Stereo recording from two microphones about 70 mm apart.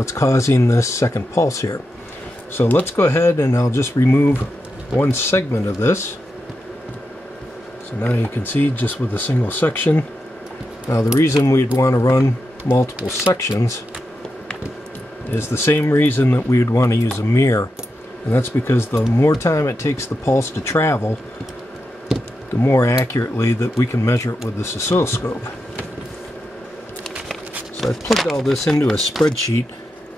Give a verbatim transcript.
what's causing this second pulse here. So let's go ahead and I'll just remove one segment of this. So now you can see just with a single section. Now the reason we'd want to run multiple sections is the same reason that we would want to use a mirror, and that's because the more time it takes the pulse to travel, the more accurately that we can measure it with this oscilloscope. So I've plugged all this into a spreadsheet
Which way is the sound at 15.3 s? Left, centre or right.
Left.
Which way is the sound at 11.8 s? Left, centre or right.
Left.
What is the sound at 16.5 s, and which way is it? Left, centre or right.
Speech, left.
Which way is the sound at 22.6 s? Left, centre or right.
Left.